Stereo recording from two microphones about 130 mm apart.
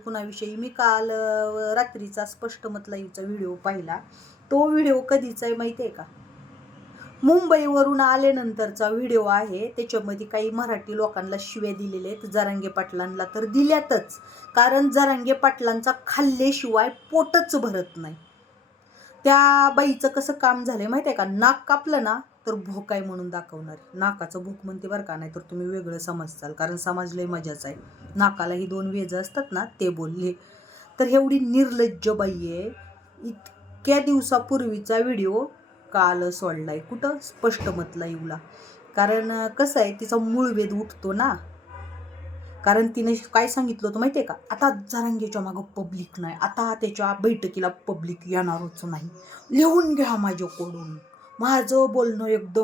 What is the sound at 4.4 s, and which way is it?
A woman's voice, 25° right (ahead or behind).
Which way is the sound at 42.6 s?
20° right (ahead or behind).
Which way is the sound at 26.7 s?
20° right (ahead or behind).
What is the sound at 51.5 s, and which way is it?
Speech, 25° right (ahead or behind).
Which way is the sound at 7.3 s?
20° right (ahead or behind).